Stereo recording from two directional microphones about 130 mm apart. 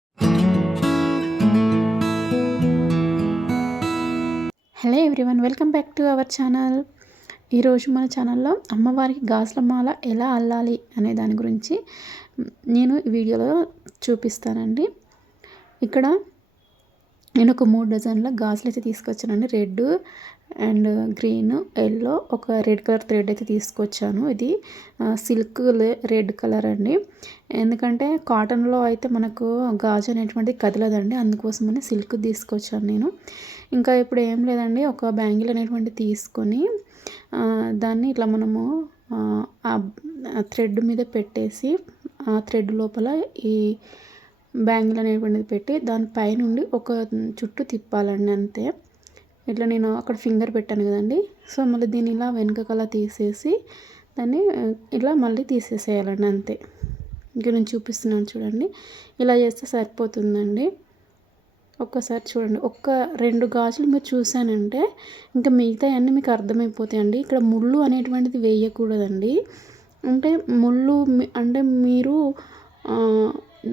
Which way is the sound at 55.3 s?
30° right (ahead or behind).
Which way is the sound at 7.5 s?
25° right (ahead or behind).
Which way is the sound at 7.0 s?
15° right (ahead or behind).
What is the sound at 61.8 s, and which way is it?
Speech, 35° right (ahead or behind).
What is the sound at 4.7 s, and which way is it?
Speech, 30° right (ahead or behind).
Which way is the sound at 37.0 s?
30° right (ahead or behind).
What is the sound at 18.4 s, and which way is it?
A woman's voice, 30° right (ahead or behind).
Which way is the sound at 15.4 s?
30° right (ahead or behind).